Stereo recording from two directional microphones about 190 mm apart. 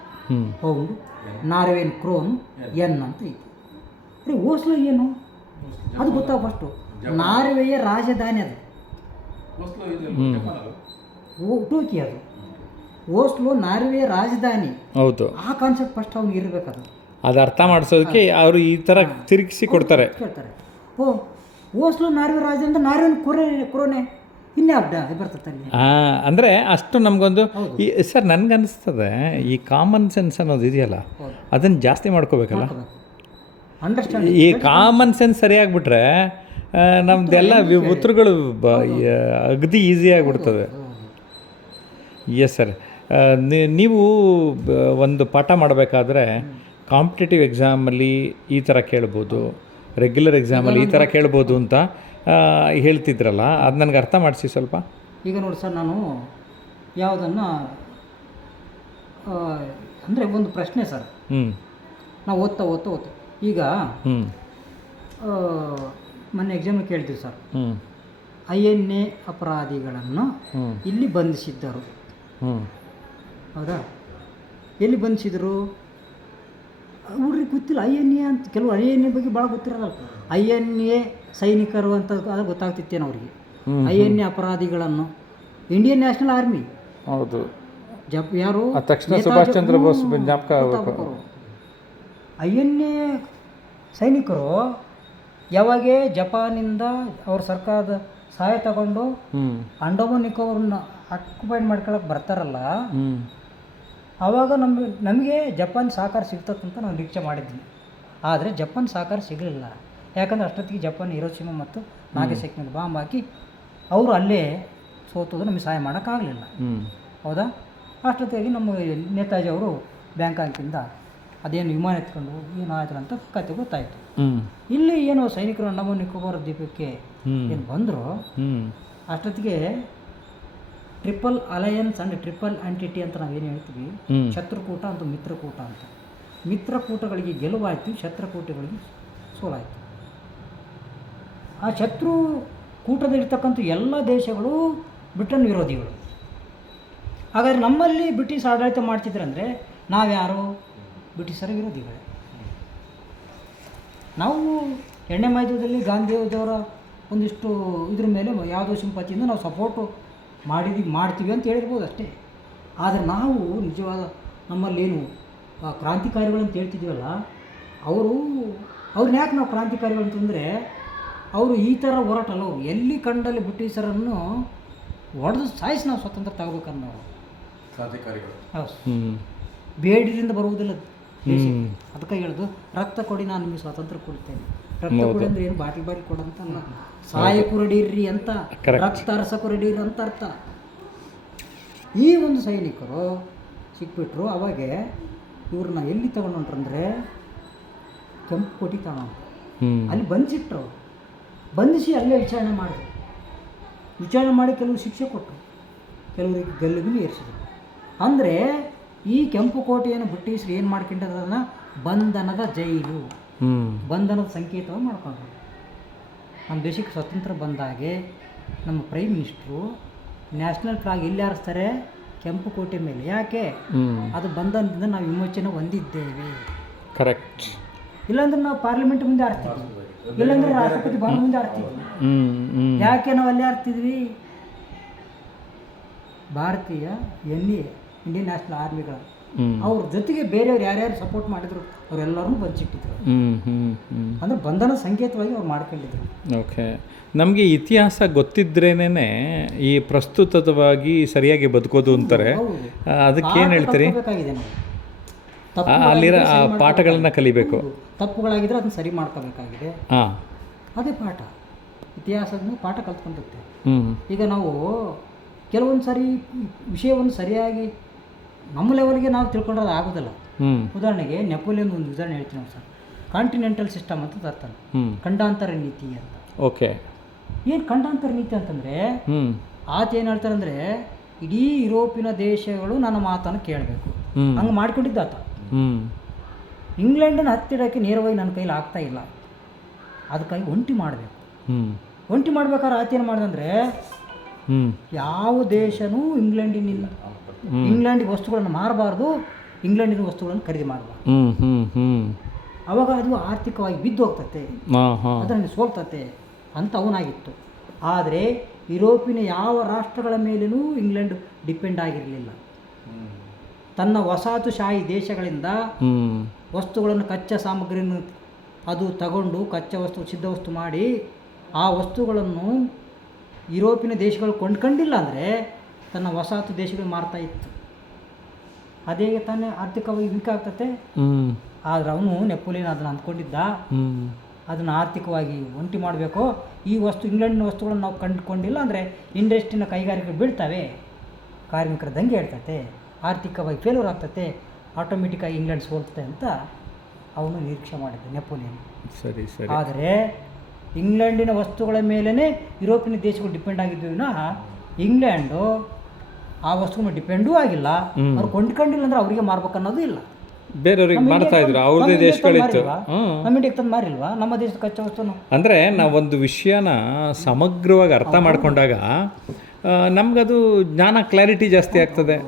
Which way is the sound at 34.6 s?
30° left (ahead or behind).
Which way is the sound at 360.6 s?
35° left (ahead or behind).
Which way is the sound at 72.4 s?
15° left (ahead or behind).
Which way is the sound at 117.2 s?
10° left (ahead or behind).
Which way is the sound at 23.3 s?
15° left (ahead or behind).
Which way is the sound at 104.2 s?
10° left (ahead or behind).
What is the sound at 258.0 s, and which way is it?
A woman's voice, 10° left (ahead or behind).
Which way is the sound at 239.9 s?
10° left (ahead or behind).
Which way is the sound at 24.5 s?
15° left (ahead or behind).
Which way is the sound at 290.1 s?
5° left (ahead or behind).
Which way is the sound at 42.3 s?
40° left (ahead or behind).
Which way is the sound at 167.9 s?
15° left (ahead or behind).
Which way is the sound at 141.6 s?
5° left (ahead or behind).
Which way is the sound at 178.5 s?
Centre (ahead or behind).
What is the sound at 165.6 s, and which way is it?
A woman's voice, 20° left (ahead or behind).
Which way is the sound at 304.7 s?
30° left (ahead or behind).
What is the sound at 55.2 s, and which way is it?
Speech, 5° left (ahead or behind).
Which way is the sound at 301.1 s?
25° left (ahead or behind).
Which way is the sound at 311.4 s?
5° left (ahead or behind).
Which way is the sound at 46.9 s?
40° left (ahead or behind).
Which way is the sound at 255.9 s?
45° left (ahead or behind).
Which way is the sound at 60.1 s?
5° left (ahead or behind).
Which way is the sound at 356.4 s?
Centre (ahead or behind).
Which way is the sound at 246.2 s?
40° left (ahead or behind).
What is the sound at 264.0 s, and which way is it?
A man's voice, 5° left (ahead or behind).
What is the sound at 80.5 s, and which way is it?
A woman's voice, 5° left (ahead or behind).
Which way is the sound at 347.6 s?
10° left (ahead or behind).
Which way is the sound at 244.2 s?
15° left (ahead or behind).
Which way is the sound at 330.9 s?
25° left (ahead or behind).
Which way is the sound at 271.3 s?
Centre (ahead or behind).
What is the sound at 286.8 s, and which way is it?
A woman's voice, 10° left (ahead or behind).